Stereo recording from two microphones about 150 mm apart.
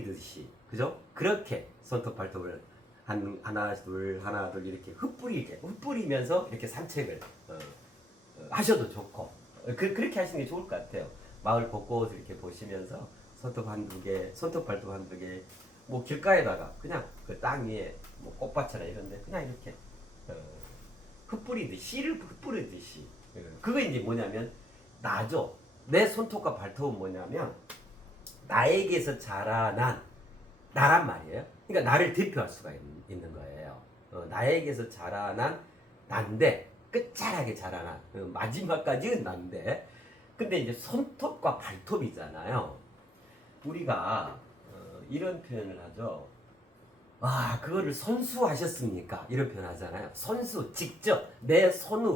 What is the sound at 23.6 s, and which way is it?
Speech, 15° right (ahead or behind).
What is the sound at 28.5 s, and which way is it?
Speech, 15° right (ahead or behind).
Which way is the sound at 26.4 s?
15° right (ahead or behind).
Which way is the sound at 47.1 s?
15° right (ahead or behind).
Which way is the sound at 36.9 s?
15° right (ahead or behind).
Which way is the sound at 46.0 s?
10° right (ahead or behind).